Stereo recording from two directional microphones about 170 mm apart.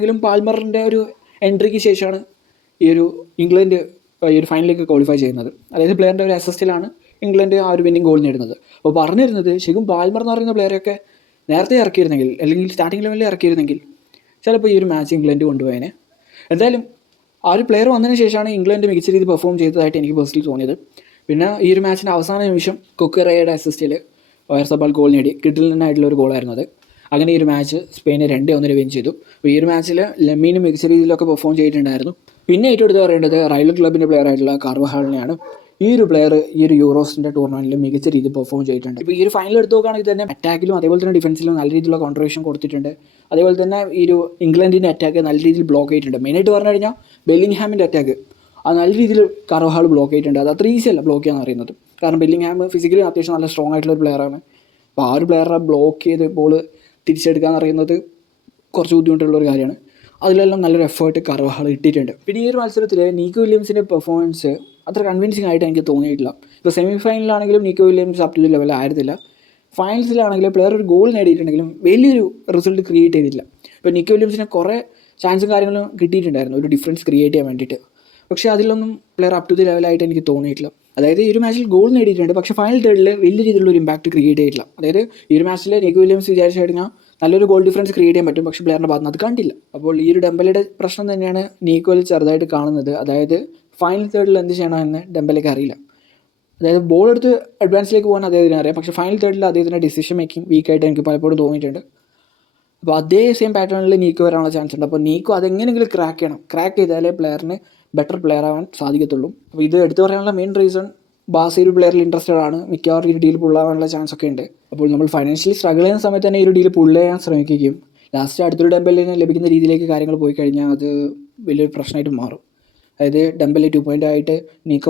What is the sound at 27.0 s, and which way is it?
Speech, 45° left (ahead or behind).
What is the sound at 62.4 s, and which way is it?
Speech, 25° left (ahead or behind).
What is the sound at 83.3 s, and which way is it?
Speech, 30° left (ahead or behind).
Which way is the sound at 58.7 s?
35° left (ahead or behind).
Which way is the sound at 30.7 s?
25° left (ahead or behind).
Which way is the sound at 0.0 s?
45° left (ahead or behind).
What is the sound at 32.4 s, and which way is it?
Speech, 35° left (ahead or behind).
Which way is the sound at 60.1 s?
45° left (ahead or behind).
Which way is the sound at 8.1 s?
35° left (ahead or behind).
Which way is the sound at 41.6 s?
30° left (ahead or behind).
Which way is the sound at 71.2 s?
40° left (ahead or behind).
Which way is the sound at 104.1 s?
25° left (ahead or behind).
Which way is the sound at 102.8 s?
35° left (ahead or behind).